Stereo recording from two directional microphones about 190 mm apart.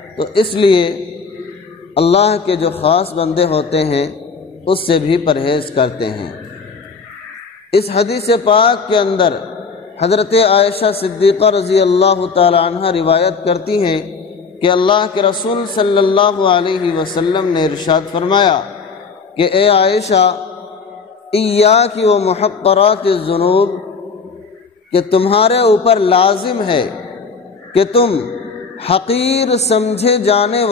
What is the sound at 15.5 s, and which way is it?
A man's voice, 25° left (ahead or behind).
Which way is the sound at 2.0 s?
30° left (ahead or behind).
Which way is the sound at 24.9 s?
30° left (ahead or behind).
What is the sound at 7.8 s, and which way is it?
A man's voice, 35° left (ahead or behind).